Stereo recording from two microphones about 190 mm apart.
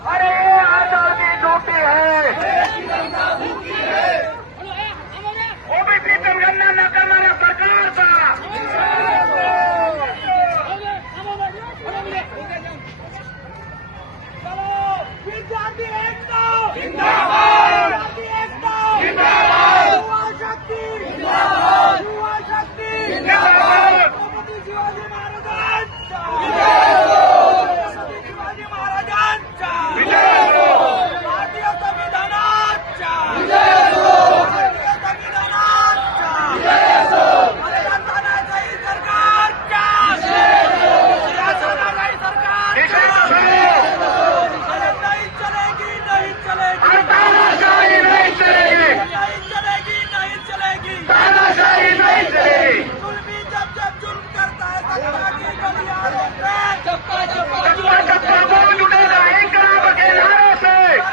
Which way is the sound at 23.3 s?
60° right (ahead or behind).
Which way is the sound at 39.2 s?
10° left (ahead or behind).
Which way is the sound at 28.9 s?
Centre (ahead or behind).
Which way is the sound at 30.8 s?
Centre (ahead or behind).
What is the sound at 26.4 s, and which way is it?
Crowd, centre (ahead or behind).